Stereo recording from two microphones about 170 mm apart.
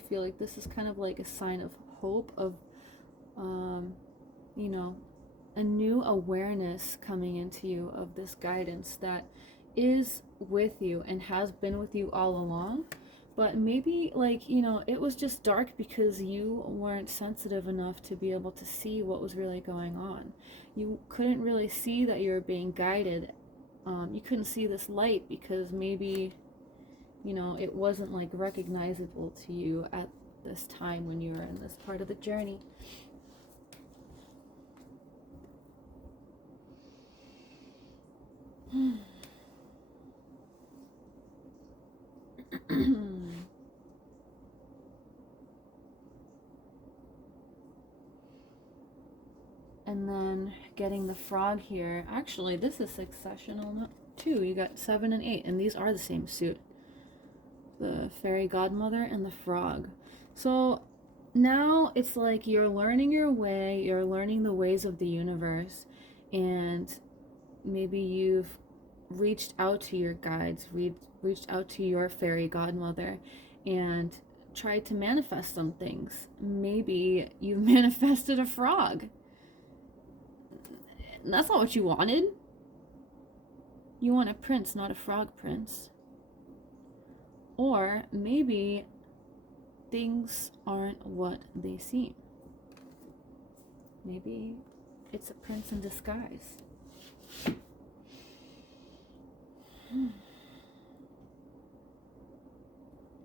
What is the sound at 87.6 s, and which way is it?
Speech, 40° right (ahead or behind).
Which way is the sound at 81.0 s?
45° right (ahead or behind).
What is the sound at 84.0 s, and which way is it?
Speech, 40° right (ahead or behind).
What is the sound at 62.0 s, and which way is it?
Speech, 45° right (ahead or behind).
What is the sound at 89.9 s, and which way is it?
A woman's voice, 45° right (ahead or behind).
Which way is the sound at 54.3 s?
50° right (ahead or behind).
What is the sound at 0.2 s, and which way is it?
Speech, 35° right (ahead or behind).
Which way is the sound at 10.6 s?
35° right (ahead or behind).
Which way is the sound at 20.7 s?
40° right (ahead or behind).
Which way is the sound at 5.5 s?
40° right (ahead or behind).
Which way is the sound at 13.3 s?
40° right (ahead or behind).